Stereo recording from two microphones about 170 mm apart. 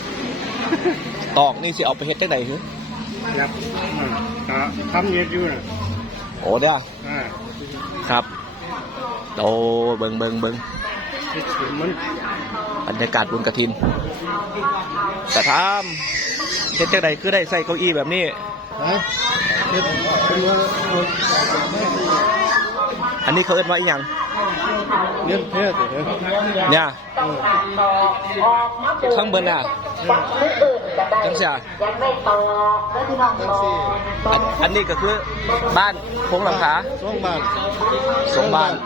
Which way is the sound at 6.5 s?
25° right (ahead or behind).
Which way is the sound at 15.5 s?
10° right (ahead or behind).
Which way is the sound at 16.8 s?
15° right (ahead or behind).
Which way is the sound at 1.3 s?
20° right (ahead or behind).